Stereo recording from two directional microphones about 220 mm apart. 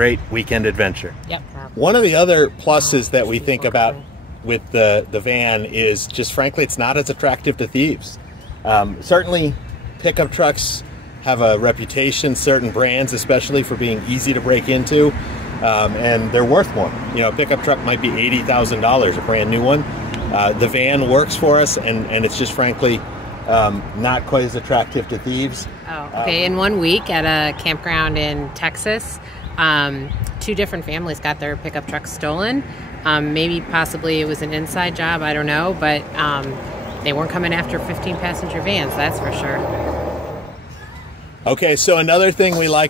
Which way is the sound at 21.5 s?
25° left (ahead or behind).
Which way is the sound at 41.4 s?
25° left (ahead or behind).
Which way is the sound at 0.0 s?
5° right (ahead or behind).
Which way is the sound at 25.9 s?
Centre (ahead or behind).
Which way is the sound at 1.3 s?
20° left (ahead or behind).